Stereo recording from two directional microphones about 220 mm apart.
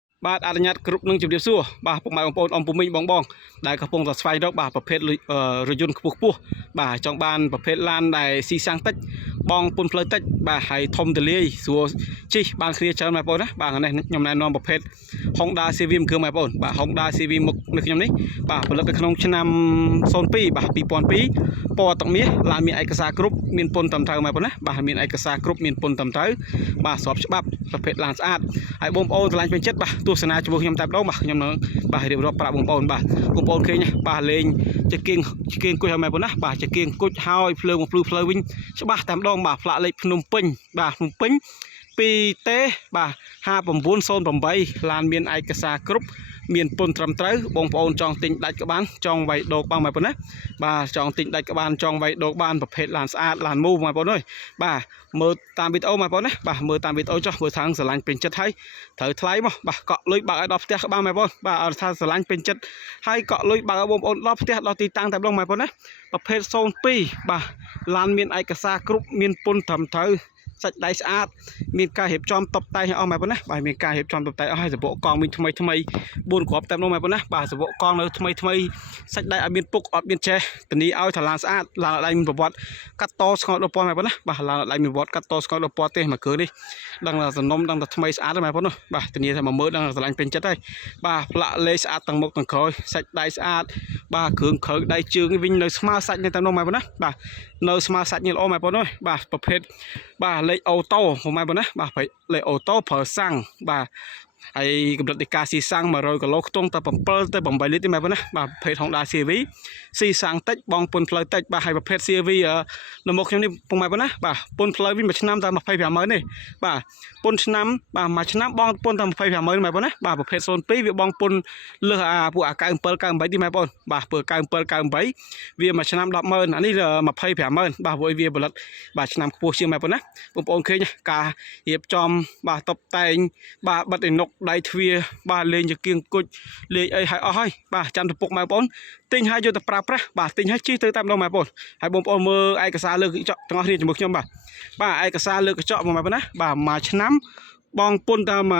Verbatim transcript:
បាទអនុញ្ញាតគ្រប់នឹងជម្រាបសួរបាទពុកម៉ែបងប្អូនអមពុំមីងបងបងដែលកំពុងតែស្វែងរកបាទប្រភេទរយន្តខ្ពស់ខ្ពស់បាទចង់បានប្រភេទឡានដែលស៊ីសាំងតិចបងពុនផ្លូវតិចបាទហើយធំទលាយស្រួលជិះបានគ្នាច្រើនបងប្អូនណាបាទនេះខ្ញុំណែនាំប្រភេទ Honda ซี วี គ្រឿងបងប្អូនបាទ Honda ซี វី មុខនេះខ្ញុំនេះបាទផលិតនៅក្នុងឆ្នាំศูนย์ពីរបាទពីរពាន់ពីរពណ៌ទឹកមាសឡានមានឯកសារគ្រប់មានពន្ធត្រឹមត្រូវបងប្អូនណាបាទមានឯកសារគ្រប់មានពន្ធត្រឹមត្រូវបាទស្របច្បាប់ប្រភេទឡានស្អាតហើយបងប្អូនឆ្លាញ់ពេញចិត្តបាទទស្សនាជាមួយខ្ញុំតែម្ដងបាទខ្ញុំនឹងបាទរៀបរាប់ប្រាប់បងប្អូនបាទបងប្អូនឃើញបាទលេងជាគៀងជាគៀងគុជហើយបងប្អូនណាបាទជាគៀងគុជហើយភ្លើងភ្លឺផ្លូវវិញច្បាស់តែម្ដងបាទផ្លាកលេខភ្នំពេញបាទភ្នំពេញពីតេបាទห้าเก้าศูนย์แปดឡានមានឯកសារគ្រប់មានពន្ធត្រឹមត្រូវបងប្អូនចង់ទិញដាច់ក៏បានចង់វាយដោកបានបងប្អូនណាបាទចង់ទិញដាច់ក៏បានចង់វាយដោកបានប្រភេទឡានស្អាតឡានមូបងប្អូនអើយបាទមើលតាមវីដេអូបងប្អូនណាបាទមើលតាមវីដេអូចុះមើលថាងស្រឡាញ់ពេញចិត្តហើយត្រូវថ្លៃមកបាទកក់លុយបើកឲ្យដល់ផ្ទះក៏បានបងប្អូនបាទឲ្យថាស្រឡាញ់ពេញចិត្តហើយកក់លុយបើកឲ្យបងប្អូនដល់ផ្ទះដល់ទីតាំងតែម្ដងបងប្អូនណាប្រភេទศูนย์ពីរបាទឡានមានឯកសារគ្រប់មានពន្ធត្រឹមត្រូវសាច់ដៃស្អាតមានការរៀបចំតុបតែងឲ្យអស់បងប្អូនណាបាទមានការរៀបចំតុបតែងអស់ហើយសបុកកង់មានថ្មីថ្មីបួនគ្រាប់តែម្ដងបងប្អូនណាបាទសបុកកង់នៅថ្មីថ្មីសាច់ដៃអត់មានពុកអត់មានចេះធានាឲ្យថាឡានស្អាតឡានដៃមានប្រវត្តិកាត់តស្ងោដល់ពណ៌បងប្អូនណាបាទឡានដៃមានប្រវត្តិកាត់តស្ងោដល់ពណ៌ទេមកគ្រឿងនេះដឹងថាសំណុំដឹងថាថ្មីស្អាតបងប្អូនបាទធានាថាមកមើលដឹងថាស្រឡាញ់ពេញចិត្តហើយបាទផ្លាកលេខស្អាតទាំងមុខទាំងក្រោយសាច់ដៃស្អាតបាទគ្រឿងក្រោយដៃជើងវិញនៅស្មើសាច់នេះតែម្ដងបងប្អូនណាបាទនៅស្មើសាច់នេះល្អបងប្អូនអើយបាទប្រភេទបាទលេខអូតូបងប្អូនណាបាទលេខអូតូប្រើសាំងបាទហើយកម្រិតនៃការស៊ីសាំងmột trămគីឡូខ្ទង់តែbảyទៅ8លីត្រទេបងប្អូនណាបាទប្រភេទ Honda ซี วี ស៊ីសាំងតិចបងពុនផ្លូវតិចបាទហើយប្រភេទ ซี វី នៅមុខខ្ញុំនេះបងប្អូនណាបាទពុនផ្លូវវិញមួយឆ្នាំតែยี่สิบห้าម៉ឺននេះបាទពុនឆ្នាំបាទមួយឆ្នាំបងពុនតែยี่สิบห้าម៉ឺនបងប្អូនណាបាទប្រភេទศูนย์ពីរវាបងពុនលើសអាពួកអា97 98នេះបងប្អូនបាទពើ97 98វាមួយឆ្នាំដប់ម៉ឺនអានេះยี่สิบห้าម៉ឺនបាទព្រោះវាផលិតបាទឆ្នាំខ្ពស់ជាងបងប្អូនណាបងប្អូនឃើញការរៀបចំបាទតុបតែងបាទបិទឯនុកដៃទ្វារបាទលេងជាគៀងគុជលេងអីឲ្យអស់ហើយបាទចាំទៅពុកបងប្អូនទិញឲ្យយកទៅប្រើប្រាស់បាទទិញឲ្យជិះទៅតាមដងបងប្អូនហើយបងប្អូនមើលឯកសារលើកញ្ចក់ទាំងអស់គ្នាជាមួយខ្ញុំបាទបាទឯកសារលើកញ្ចក់បងប្អូនណាបាទមួយឆ្នាំបងពុនតាម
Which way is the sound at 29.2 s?
10° left (ahead or behind).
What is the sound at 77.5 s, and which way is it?
Speech, 30° left (ahead or behind).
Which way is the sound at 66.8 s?
5° left (ahead or behind).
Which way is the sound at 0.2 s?
5° left (ahead or behind).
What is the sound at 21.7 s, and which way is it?
Speech, 5° left (ahead or behind).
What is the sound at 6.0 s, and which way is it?
Speech, 30° left (ahead or behind).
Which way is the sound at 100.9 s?
10° left (ahead or behind).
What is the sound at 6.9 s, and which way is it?
Speech, 5° left (ahead or behind).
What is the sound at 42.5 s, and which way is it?
Speech, 15° left (ahead or behind).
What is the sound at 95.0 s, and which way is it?
Speech, 10° left (ahead or behind).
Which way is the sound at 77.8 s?
5° left (ahead or behind).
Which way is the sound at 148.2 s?
Centre (ahead or behind).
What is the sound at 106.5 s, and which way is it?
Speech, 10° left (ahead or behind).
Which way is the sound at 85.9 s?
5° left (ahead or behind).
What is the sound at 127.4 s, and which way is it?
Speech, 10° left (ahead or behind).